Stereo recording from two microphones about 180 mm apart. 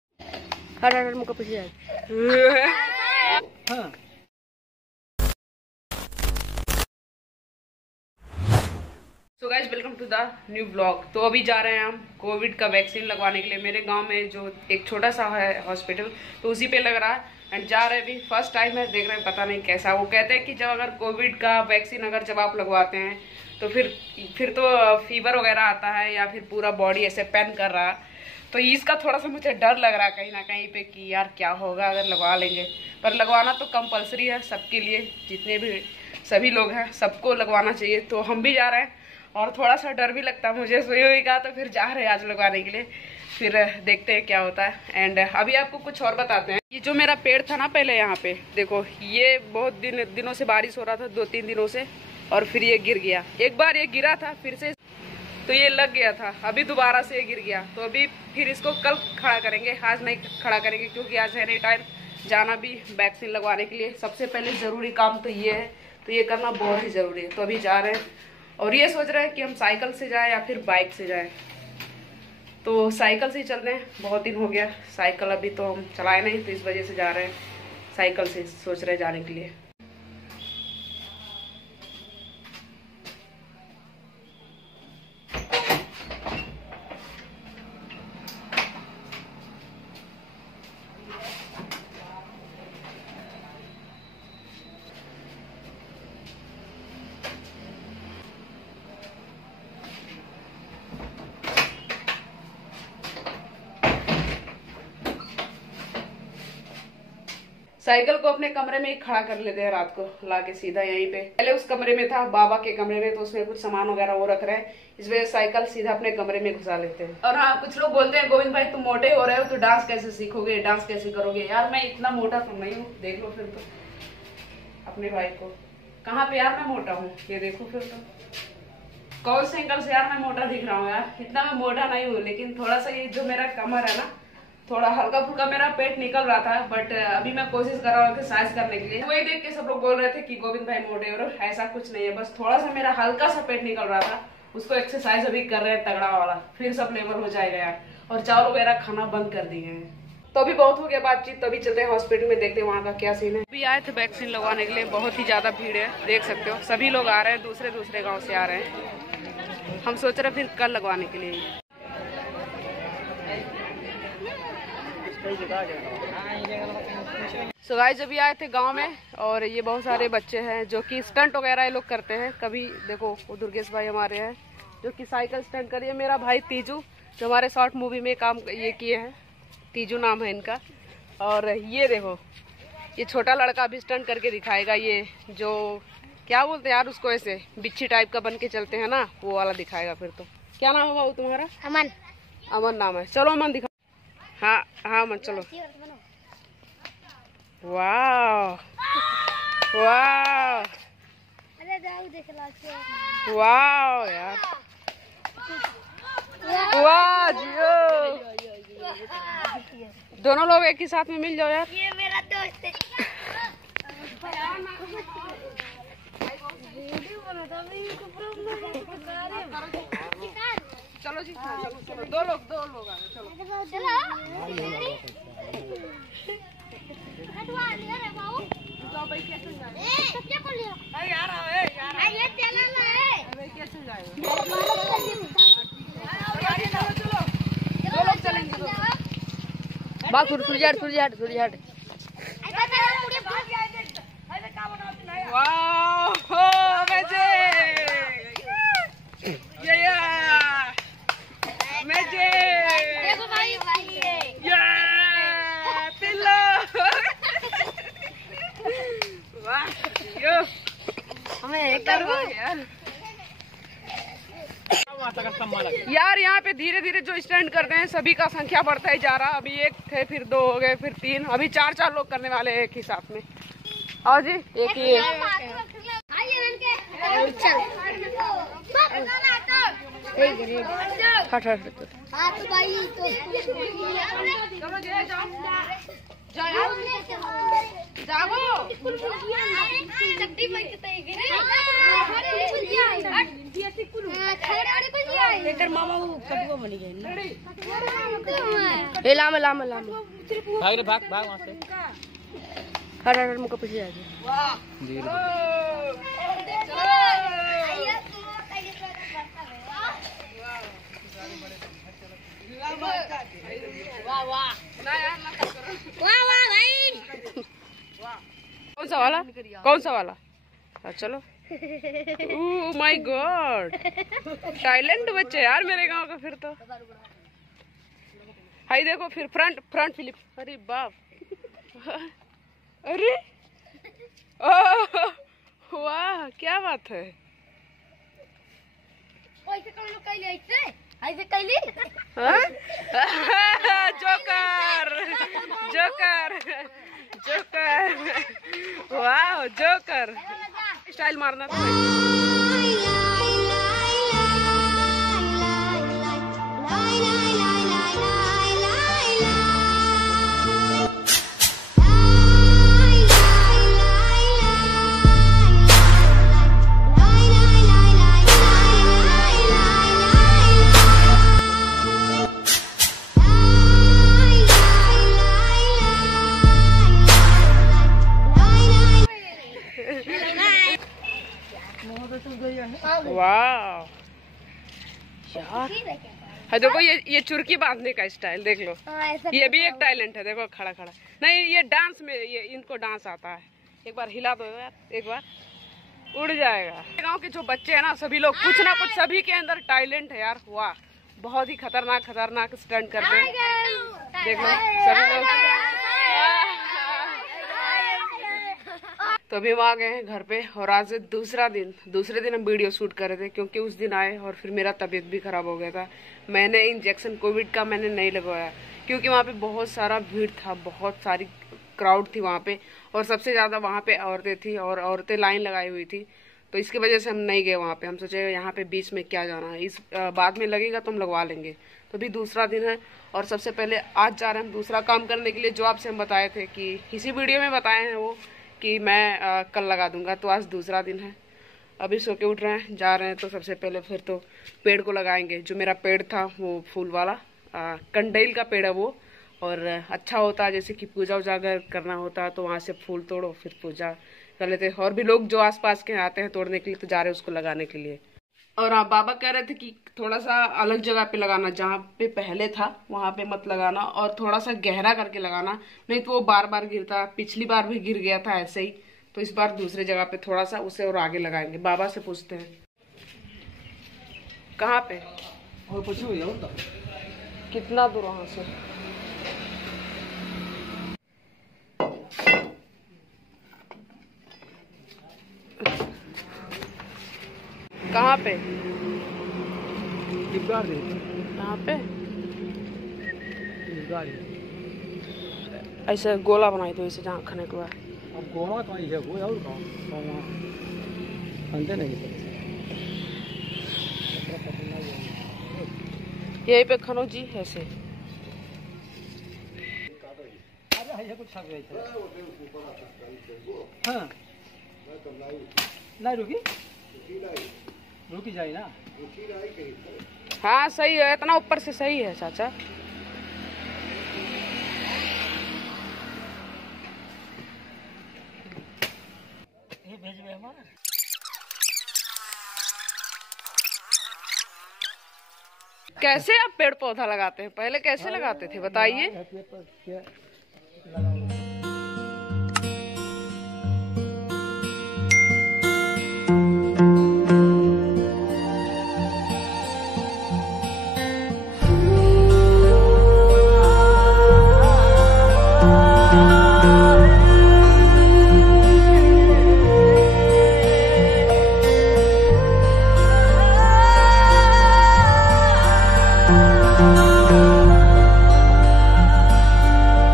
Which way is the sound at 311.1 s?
Centre (ahead or behind).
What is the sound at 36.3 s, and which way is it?
A woman's voice, 5° right (ahead or behind).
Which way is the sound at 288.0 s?
5° right (ahead or behind).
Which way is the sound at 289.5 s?
5° right (ahead or behind).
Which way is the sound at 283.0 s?
20° right (ahead or behind).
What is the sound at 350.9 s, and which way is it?
Music, centre (ahead or behind).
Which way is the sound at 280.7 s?
10° right (ahead or behind).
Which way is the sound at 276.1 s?
50° right (ahead or behind).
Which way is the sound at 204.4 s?
20° left (ahead or behind).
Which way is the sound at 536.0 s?
Centre (ahead or behind).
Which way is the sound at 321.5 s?
45° left (ahead or behind).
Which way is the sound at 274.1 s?
10° right (ahead or behind).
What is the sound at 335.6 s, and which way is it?
Speech, 5° left (ahead or behind).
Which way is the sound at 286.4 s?
Centre (ahead or behind).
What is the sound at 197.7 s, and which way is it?
Speech, centre (ahead or behind).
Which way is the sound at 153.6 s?
Centre (ahead or behind).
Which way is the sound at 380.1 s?
60° right (ahead or behind).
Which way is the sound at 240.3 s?
15° left (ahead or behind).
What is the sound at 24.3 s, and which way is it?
A woman's voice, 5° right (ahead or behind).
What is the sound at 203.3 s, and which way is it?
Speech, centre (ahead or behind).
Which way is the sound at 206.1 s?
20° left (ahead or behind).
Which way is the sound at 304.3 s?
10° left (ahead or behind).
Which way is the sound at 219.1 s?
15° right (ahead or behind).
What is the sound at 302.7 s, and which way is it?
Speech, 10° right (ahead or behind).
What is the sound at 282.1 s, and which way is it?
A child's voice, 20° left (ahead or behind).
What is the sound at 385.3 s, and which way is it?
A woman's voice, 5° right (ahead or behind).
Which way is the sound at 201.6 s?
55° left (ahead or behind).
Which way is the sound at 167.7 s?
Centre (ahead or behind).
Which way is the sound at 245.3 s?
5° left (ahead or behind).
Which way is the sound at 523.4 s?
65° right (ahead or behind).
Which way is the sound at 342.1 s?
10° right (ahead or behind).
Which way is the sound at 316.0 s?
55° right (ahead or behind).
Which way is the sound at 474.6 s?
Centre (ahead or behind).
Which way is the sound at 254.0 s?
5° right (ahead or behind).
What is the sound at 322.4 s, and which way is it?
Speech, centre (ahead or behind).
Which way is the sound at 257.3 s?
10° right (ahead or behind).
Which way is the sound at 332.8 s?
Centre (ahead or behind).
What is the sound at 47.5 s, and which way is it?
Speech, centre (ahead or behind).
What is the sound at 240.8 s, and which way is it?
A man's voice, centre (ahead or behind).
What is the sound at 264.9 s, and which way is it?
Speech, 25° left (ahead or behind).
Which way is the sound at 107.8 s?
5° right (ahead or behind).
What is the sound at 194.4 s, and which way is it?
Speech, centre (ahead or behind).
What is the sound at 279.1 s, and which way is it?
Children playing, 15° right (ahead or behind).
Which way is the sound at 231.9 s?
55° right (ahead or behind).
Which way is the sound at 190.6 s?
40° left (ahead or behind).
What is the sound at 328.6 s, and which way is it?
Speech, 10° right (ahead or behind).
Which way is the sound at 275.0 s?
Centre (ahead or behind).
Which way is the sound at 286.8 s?
10° left (ahead or behind).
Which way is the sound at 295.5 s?
40° right (ahead or behind).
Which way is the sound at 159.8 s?
5° right (ahead or behind).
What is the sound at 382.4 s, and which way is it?
Speech, 45° left (ahead or behind).